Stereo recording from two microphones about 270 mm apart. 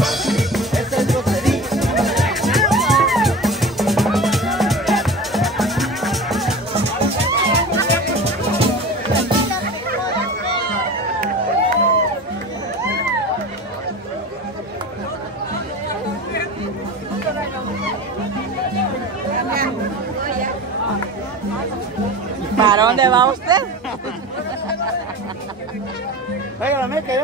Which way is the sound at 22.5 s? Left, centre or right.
Centre.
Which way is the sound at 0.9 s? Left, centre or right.
Centre.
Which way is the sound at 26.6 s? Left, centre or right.
Centre.